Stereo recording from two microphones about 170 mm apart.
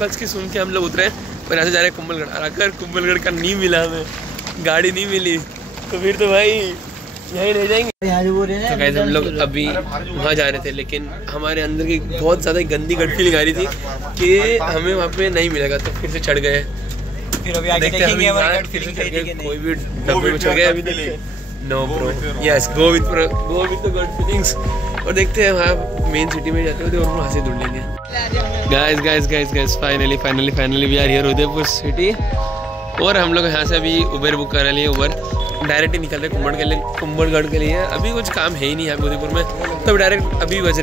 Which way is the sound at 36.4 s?
5° right (ahead or behind).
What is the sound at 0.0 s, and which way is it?
Speech, 5° right (ahead or behind).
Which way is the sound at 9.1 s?
Centre (ahead or behind).